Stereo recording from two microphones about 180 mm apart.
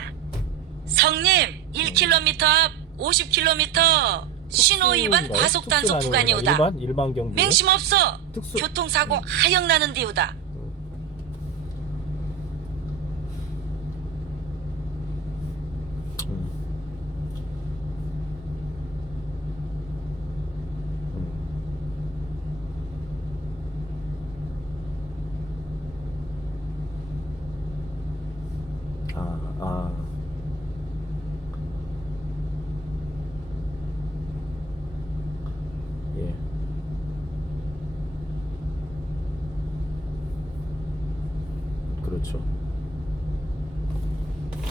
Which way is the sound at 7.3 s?
65° right (ahead or behind).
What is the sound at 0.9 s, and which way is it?
A woman's voice, 65° right (ahead or behind).